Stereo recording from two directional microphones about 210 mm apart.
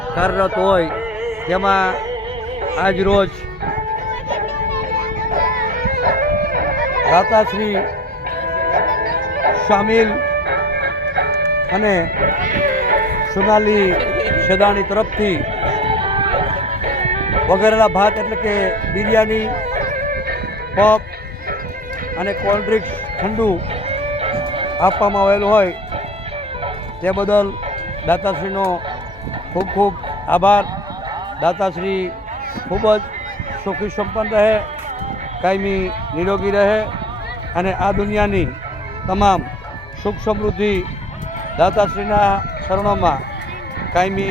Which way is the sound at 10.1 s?
50° right (ahead or behind).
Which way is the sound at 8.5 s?
45° right (ahead or behind).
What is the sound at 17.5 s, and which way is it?
Speech, 10° left (ahead or behind).